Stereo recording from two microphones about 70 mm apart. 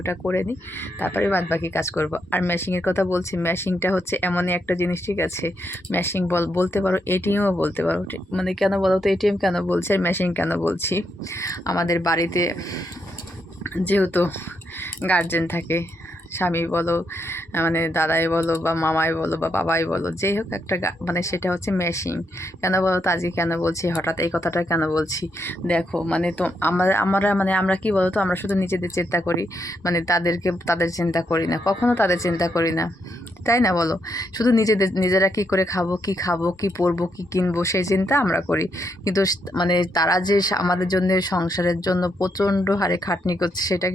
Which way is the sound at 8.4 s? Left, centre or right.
Centre.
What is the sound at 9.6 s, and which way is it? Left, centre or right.
Speech, left.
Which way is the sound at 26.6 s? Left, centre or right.
Left.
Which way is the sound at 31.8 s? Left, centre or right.
Left.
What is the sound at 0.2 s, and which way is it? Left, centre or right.
Speech, left.